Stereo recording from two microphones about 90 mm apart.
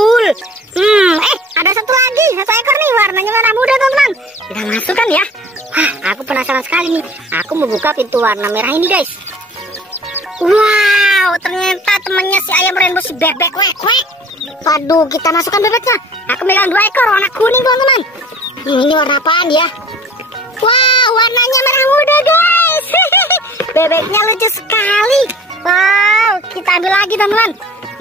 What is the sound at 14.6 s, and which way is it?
A child's voice, 40° left (ahead or behind).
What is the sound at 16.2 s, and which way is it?
A woman's voice, 20° left (ahead or behind).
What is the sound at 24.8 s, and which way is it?
Speech, 15° left (ahead or behind).